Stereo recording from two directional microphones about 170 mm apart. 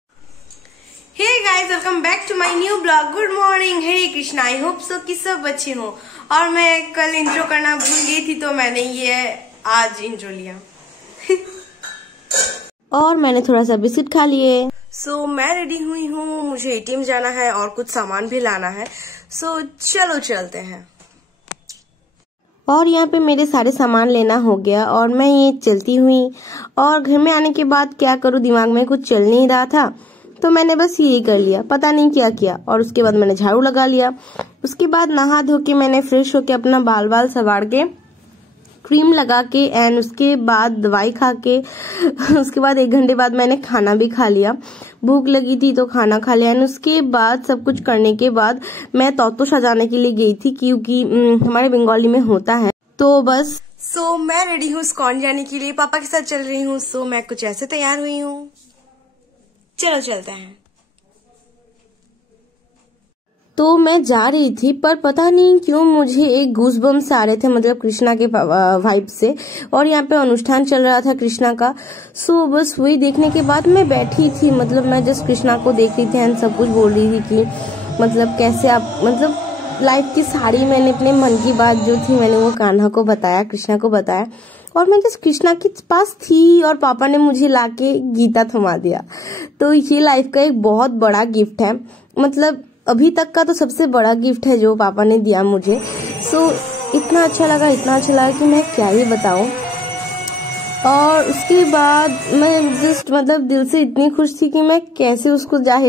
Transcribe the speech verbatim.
Hey guys, welcome back to my new blog. Good morning, Hare Krishna. I hope so कि सब अच्छे हों। और मैं कल इंट्रो करना भूल गई थी तो मैंने ये आज इंट्रो लिया। और मैंने थोड़ा सा बिस्किट खा लिए। सो so, मैं रेडी हुई हूँ, मुझे एटीएम जाना है और कुछ सामान भी लाना है। सो so, चलो चलते हैं। और यहाँ पे मेरे सारे सामान लेना हो गया और मैं ये चलती हुई। और घर में आने के बाद क्या करूँ, दिमाग में कुछ चल नहीं रहा था तो मैंने बस यही कर लिया, पता नहीं क्या किया। और उसके बाद मैंने झाड़ू लगा लिया। उसके बाद नहा धो के मैंने फ्रेश होके अपना बाल बाल संवार के क्रीम लगा के एंड उसके बाद दवाई खा के उसके बाद एक घंटे बाद मैंने खाना भी खा लिया। भूख लगी थी तो खाना खा लिया। एंड उसके बाद सब कुछ करने के बाद मैं तोतो सजाने के लिए गई थी क्योंकि हमारे बंगाली में होता है। तो बस सो so, मैं रेडी हूँ स्कॉन जाने के लिए, पापा के साथ चल रही हूँ। सो so, मैं कुछ ऐसे तैयार हुई हूँ। चलो चलते हैं। तो मैं जा रही थी पर पता नहीं क्यों मुझे एक गूज़बम्स आ रहे थे, मतलब कृष्णा के वाइब से। और यहाँ पे अनुष्ठान चल रहा था कृष्णा का। सो बस वही देखने के बाद मैं बैठी थी, मतलब मैं जस्ट कृष्णा को देख रही थी एंड सब कुछ बोल रही थी कि मतलब कैसे आप, मतलब लाइफ की सारी मैंने अपने मन की बात जो थी मैंने वो कान्हा को बताया, कृष्णा को बताया। और मैं जस्ट कृष्णा के पास थी और पापा ने मुझे लाके गीता थमा दिया। तो ये लाइफ का एक बहुत बड़ा गिफ्ट है, मतलब अभी तक का तो सबसे बड़ा गिफ्ट है जो पापा ने दिया मुझे। सो इतना अच्छा लगा, इतना अच्छा लगा कि मैं क्या ही बताऊं। और उसके बाद मैं जस्ट मतलब दिल से इतनी खुश थी कि मैं कैसे उसको जाहिर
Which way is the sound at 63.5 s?
25° left (ahead or behind).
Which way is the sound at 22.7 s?
25° left (ahead or behind).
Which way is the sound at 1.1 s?
Centre (ahead or behind).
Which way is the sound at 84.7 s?
20° left (ahead or behind).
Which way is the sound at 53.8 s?
20° right (ahead or behind).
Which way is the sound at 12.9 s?
25° left (ahead or behind).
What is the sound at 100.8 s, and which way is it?
Speech, 15° left (ahead or behind).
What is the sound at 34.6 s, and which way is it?
A woman's voice, 20° left (ahead or behind).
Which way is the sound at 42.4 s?
15° left (ahead or behind).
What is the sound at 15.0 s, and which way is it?
Speech, 15° right (ahead or behind).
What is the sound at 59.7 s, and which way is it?
A woman's voice, 35° right (ahead or behind).